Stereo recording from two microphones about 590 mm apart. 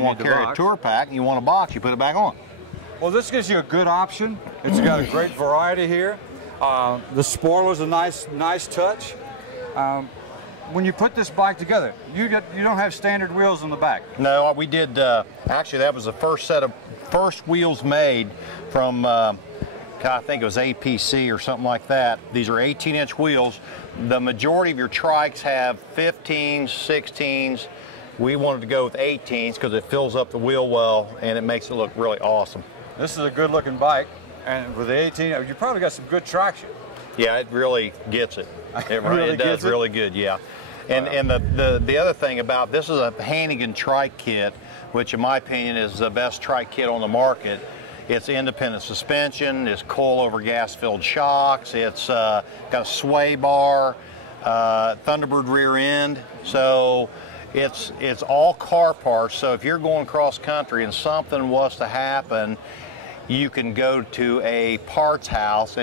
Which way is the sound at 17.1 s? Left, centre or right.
Left.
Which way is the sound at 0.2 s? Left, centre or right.
Left.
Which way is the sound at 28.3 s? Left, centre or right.
Left.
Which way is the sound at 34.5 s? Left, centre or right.
Right.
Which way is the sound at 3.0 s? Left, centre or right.
Right.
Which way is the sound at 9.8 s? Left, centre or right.
Right.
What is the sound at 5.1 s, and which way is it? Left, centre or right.
Speech, right.